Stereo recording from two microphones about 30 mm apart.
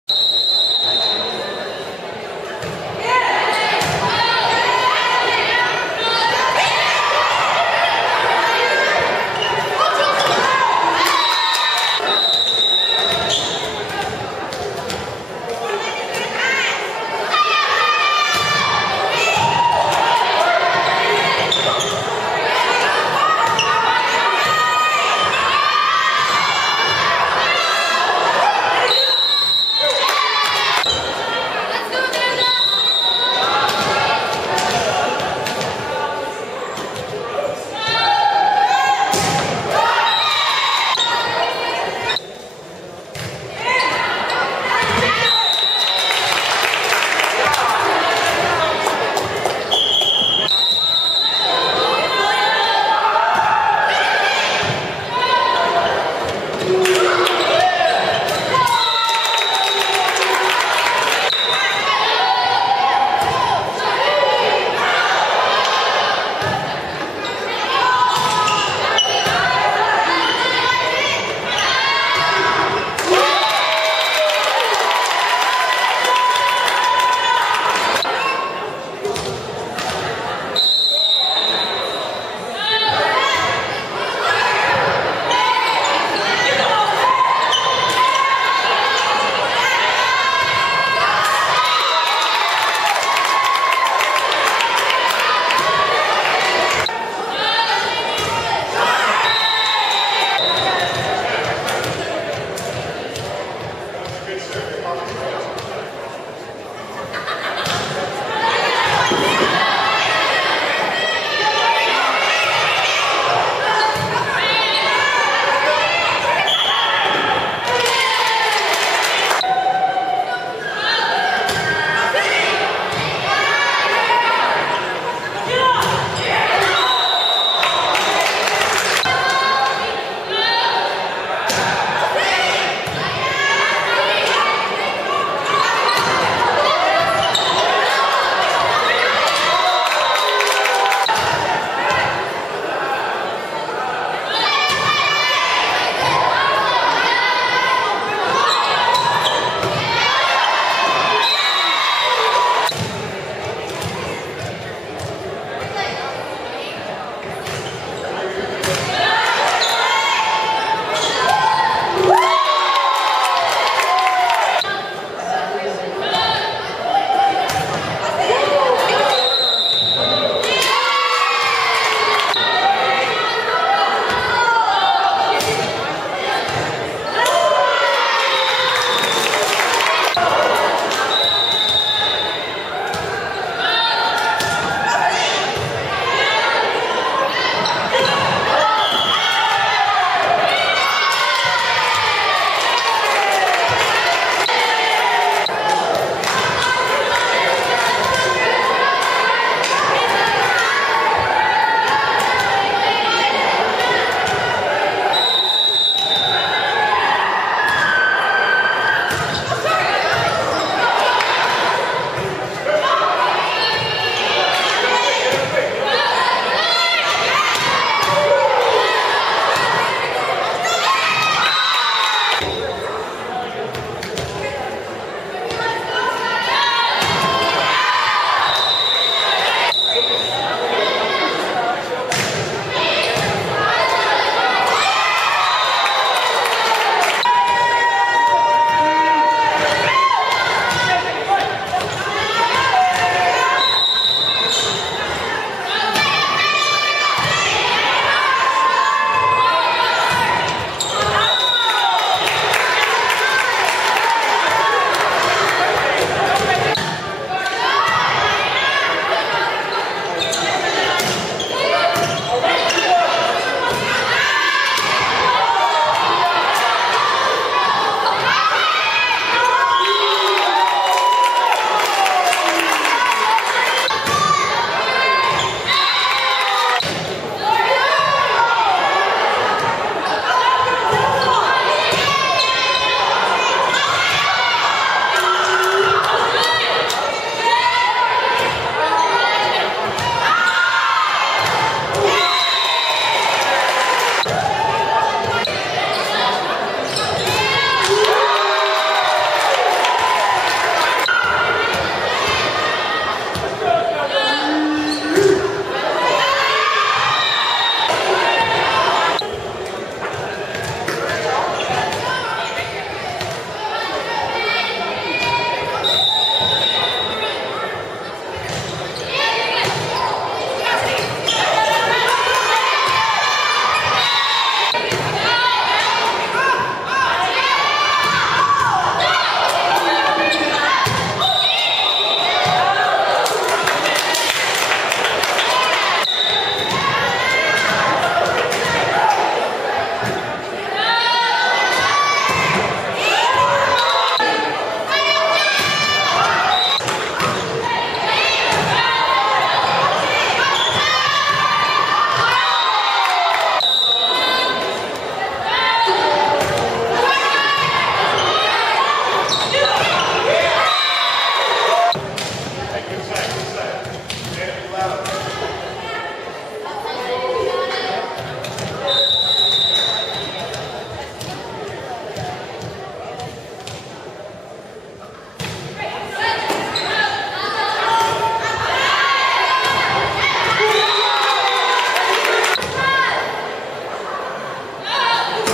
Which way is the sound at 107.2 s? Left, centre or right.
Centre.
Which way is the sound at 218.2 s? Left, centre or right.
Centre.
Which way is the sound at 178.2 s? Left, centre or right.
Centre.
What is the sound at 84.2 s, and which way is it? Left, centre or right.
Basketball bounce, centre.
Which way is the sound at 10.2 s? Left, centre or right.
Centre.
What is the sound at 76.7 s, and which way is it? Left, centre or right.
Applause, right.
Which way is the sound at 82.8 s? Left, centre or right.
Centre.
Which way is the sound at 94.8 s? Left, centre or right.
Centre.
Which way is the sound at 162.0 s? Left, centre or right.
Centre.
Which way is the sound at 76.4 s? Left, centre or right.
Centre.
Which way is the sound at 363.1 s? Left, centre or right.
Centre.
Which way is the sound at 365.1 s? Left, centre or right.
Centre.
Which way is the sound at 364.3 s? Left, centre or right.
Centre.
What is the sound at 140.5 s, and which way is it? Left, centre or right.
Music, centre.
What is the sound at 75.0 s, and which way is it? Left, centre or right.
Run, centre.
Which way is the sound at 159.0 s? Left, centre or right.
Centre.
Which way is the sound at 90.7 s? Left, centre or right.
Centre.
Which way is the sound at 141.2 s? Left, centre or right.
Centre.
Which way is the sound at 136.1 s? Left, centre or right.
Centre.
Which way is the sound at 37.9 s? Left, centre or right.
Centre.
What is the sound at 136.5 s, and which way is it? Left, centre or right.
Basketball bounce, centre.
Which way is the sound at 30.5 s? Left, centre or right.
Centre.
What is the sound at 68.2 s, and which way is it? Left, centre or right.
Basketball bounce, centre.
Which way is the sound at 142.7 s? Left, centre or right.
Centre.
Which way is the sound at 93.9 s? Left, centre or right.
Centre.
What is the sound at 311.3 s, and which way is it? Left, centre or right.
Basketball bounce, centre.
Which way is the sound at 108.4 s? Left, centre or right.
Centre.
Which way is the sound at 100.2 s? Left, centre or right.
Centre.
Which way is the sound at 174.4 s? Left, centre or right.
Right.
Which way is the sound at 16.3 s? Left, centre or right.
Centre.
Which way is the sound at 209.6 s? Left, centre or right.
Centre.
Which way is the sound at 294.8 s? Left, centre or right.
Centre.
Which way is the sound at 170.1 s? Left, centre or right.
Centre.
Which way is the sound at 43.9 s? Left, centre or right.
Centre.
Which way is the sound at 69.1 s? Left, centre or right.
Centre.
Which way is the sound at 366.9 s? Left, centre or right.
Centre.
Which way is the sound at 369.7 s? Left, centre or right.
Centre.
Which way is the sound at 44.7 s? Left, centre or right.
Centre.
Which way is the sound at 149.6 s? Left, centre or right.
Centre.